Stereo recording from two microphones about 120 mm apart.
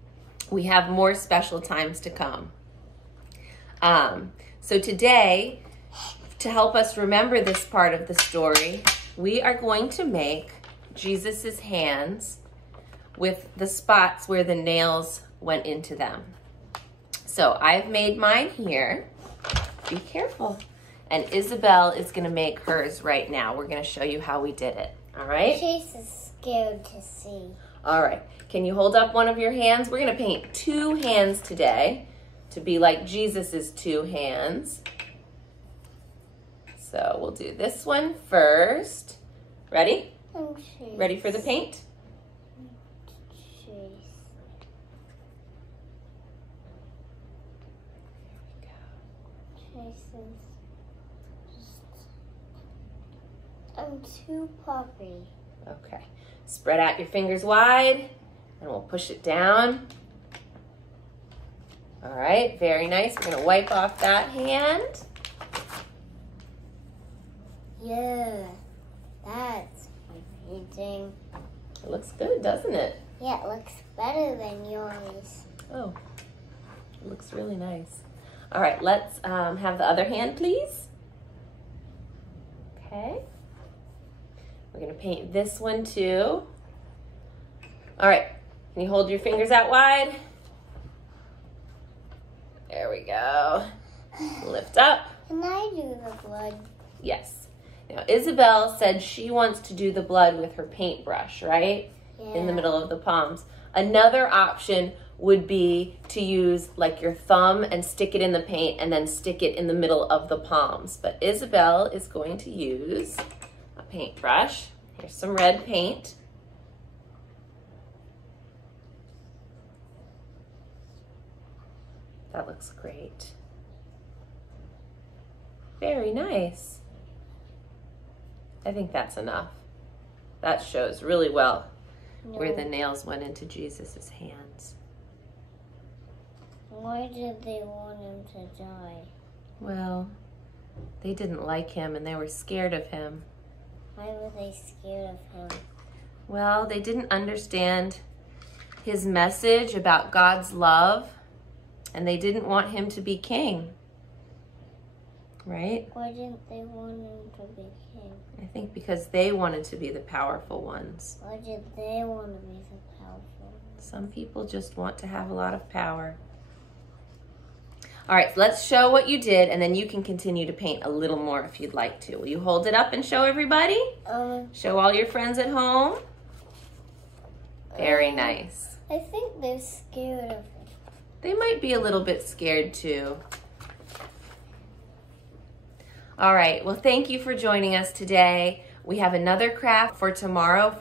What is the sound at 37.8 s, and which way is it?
A child's voice, 50° left (ahead or behind).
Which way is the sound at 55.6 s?
45° left (ahead or behind).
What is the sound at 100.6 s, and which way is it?
A woman's voice, 35° left (ahead or behind).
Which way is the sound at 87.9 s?
50° left (ahead or behind).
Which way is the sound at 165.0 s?
25° left (ahead or behind).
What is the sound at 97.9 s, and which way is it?
A woman's voice, 55° left (ahead or behind).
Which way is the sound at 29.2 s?
55° left (ahead or behind).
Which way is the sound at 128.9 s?
55° left (ahead or behind).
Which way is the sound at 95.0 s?
60° left (ahead or behind).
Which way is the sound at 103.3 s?
55° left (ahead or behind).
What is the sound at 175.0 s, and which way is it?
A woman's voice, 20° left (ahead or behind).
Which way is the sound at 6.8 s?
20° left (ahead or behind).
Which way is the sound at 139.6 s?
15° left (ahead or behind).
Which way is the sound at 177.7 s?
20° left (ahead or behind).